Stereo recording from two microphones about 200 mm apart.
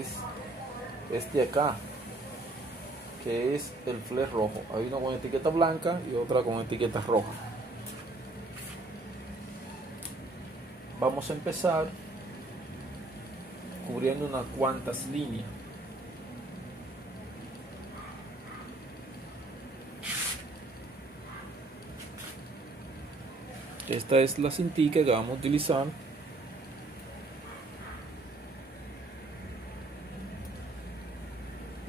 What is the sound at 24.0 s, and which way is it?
Speech, 30° right (ahead or behind).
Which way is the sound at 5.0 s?
20° right (ahead or behind).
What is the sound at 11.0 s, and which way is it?
Speech, 10° right (ahead or behind).